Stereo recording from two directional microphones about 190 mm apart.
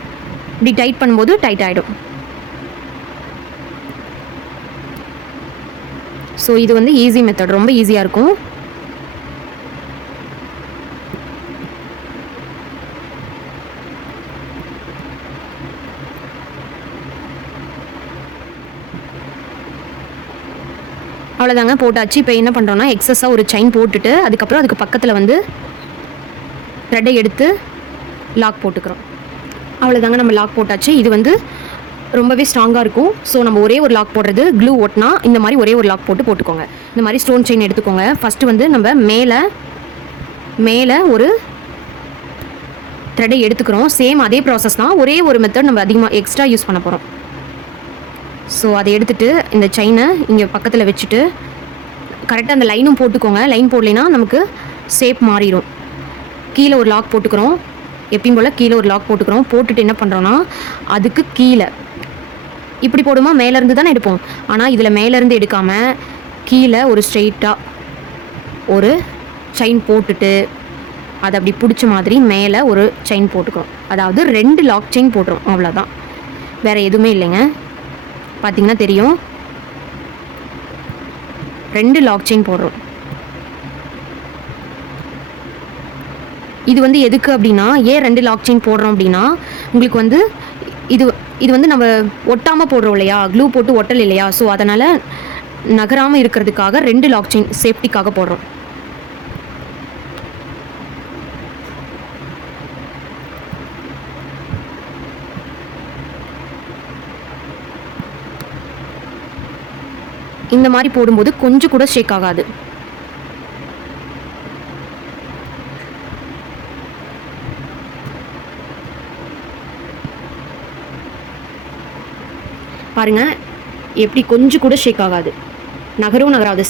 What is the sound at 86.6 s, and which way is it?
A woman's voice, 60° right (ahead or behind).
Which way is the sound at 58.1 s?
60° right (ahead or behind).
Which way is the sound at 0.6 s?
60° right (ahead or behind).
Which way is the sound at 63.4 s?
60° right (ahead or behind).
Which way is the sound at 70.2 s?
60° right (ahead or behind).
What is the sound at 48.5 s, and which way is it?
Speech, 55° right (ahead or behind).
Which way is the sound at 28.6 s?
60° right (ahead or behind).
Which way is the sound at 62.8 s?
60° right (ahead or behind).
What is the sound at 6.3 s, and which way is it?
A woman's voice, 60° right (ahead or behind).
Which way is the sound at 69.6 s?
50° right (ahead or behind).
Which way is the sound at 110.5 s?
60° right (ahead or behind).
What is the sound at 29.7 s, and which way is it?
Speech, 45° right (ahead or behind).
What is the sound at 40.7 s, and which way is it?
Speech, 55° right (ahead or behind).